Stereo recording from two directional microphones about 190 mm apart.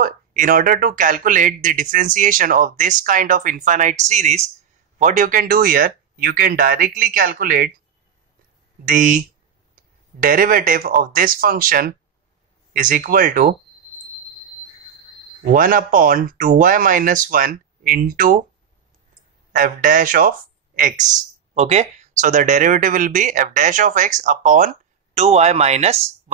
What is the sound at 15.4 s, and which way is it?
Speech, 45° right (ahead or behind).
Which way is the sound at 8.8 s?
45° right (ahead or behind).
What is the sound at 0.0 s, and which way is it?
Speech, 45° right (ahead or behind).